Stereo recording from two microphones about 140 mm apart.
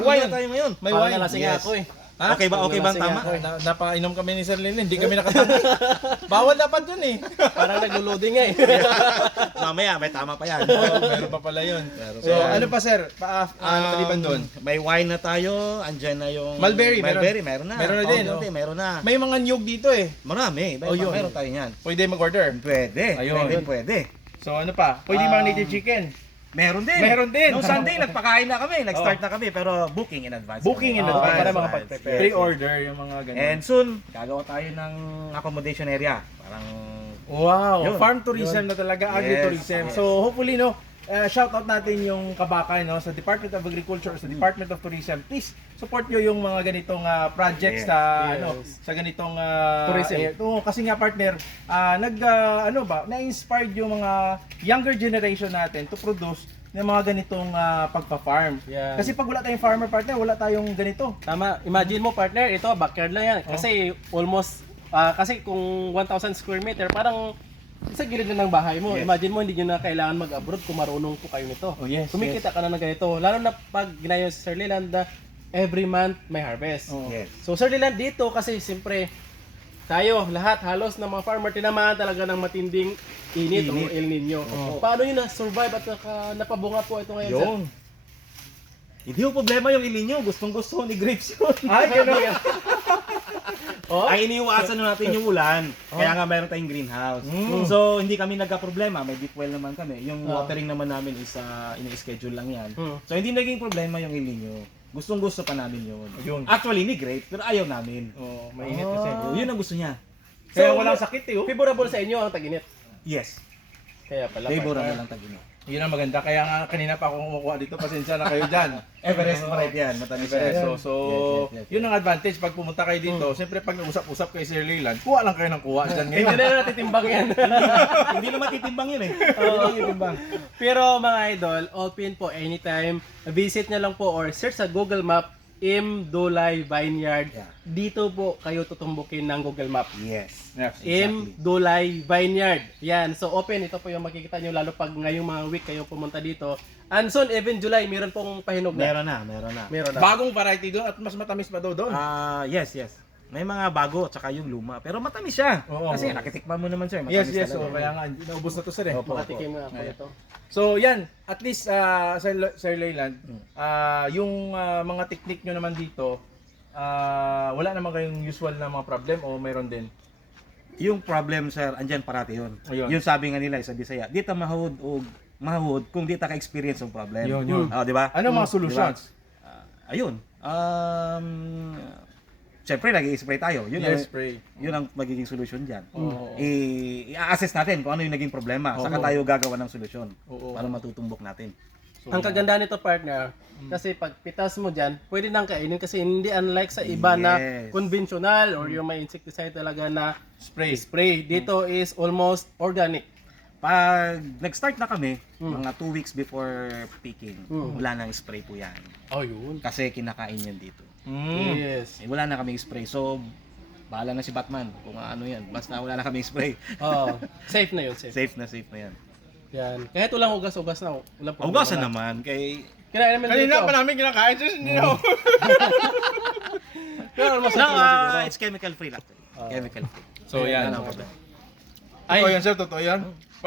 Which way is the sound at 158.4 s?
45° left (ahead or behind).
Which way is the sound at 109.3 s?
15° left (ahead or behind).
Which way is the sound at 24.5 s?
65° left (ahead or behind).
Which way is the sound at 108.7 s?
5° right (ahead or behind).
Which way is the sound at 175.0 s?
5° left (ahead or behind).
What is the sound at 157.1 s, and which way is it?
Speech, 35° left (ahead or behind).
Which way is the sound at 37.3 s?
30° left (ahead or behind).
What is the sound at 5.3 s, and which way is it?
Speech, 20° right (ahead or behind).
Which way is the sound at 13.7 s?
Centre (ahead or behind).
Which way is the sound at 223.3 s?
45° left (ahead or behind).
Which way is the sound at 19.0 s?
35° left (ahead or behind).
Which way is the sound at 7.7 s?
20° right (ahead or behind).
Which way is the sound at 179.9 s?
5° left (ahead or behind).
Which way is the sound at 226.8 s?
35° right (ahead or behind).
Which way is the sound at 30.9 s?
25° right (ahead or behind).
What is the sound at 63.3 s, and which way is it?
Speech, 45° right (ahead or behind).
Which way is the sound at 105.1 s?
15° left (ahead or behind).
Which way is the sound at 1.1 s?
20° right (ahead or behind).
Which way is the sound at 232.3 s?
45° left (ahead or behind).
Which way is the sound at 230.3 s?
50° left (ahead or behind).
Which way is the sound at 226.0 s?
Centre (ahead or behind).